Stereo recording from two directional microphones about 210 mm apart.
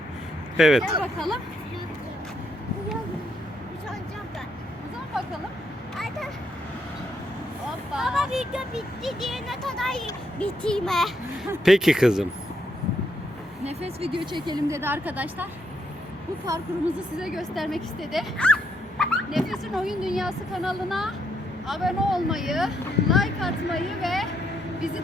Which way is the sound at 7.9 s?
Centre (ahead or behind).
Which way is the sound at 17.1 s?
Centre (ahead or behind).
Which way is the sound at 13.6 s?
30° right (ahead or behind).